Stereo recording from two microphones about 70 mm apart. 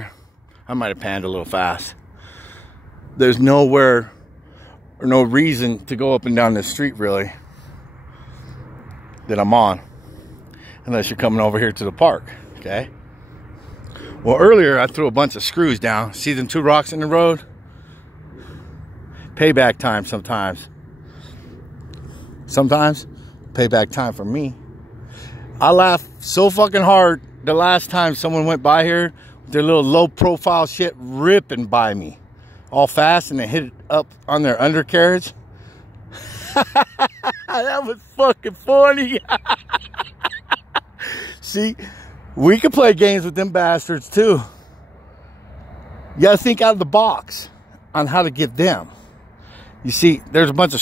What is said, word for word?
I might have panned a little fast. There's nowhere or no reason to go up and down this street really that I'm on, unless you're coming over here to the park, okay? Well, earlier I threw a bunch of screws down. See them two rocks in the road? Payback time sometimes. Sometimes payback time for me. I laughed so fucking hard the last time someone went by here with their little low profile shit ripping by me all fast, and they hit it up on their undercarriage. That was fucking funny. See, we can play games with them bastards too. You gotta think out of the box on how to get them. You see, there's a bunch of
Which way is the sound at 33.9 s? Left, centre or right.
Left.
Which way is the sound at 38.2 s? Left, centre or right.
Left.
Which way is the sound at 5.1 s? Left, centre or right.
Left.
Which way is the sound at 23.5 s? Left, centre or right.
Left.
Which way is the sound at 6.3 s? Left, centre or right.
Left.